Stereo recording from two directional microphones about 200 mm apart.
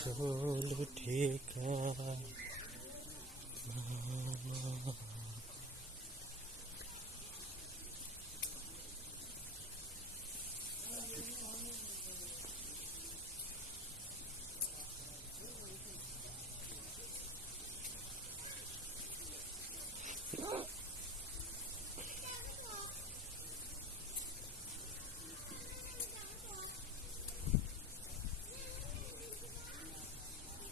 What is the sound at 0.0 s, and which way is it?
Speech, 20° right (ahead or behind).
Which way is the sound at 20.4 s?
25° right (ahead or behind).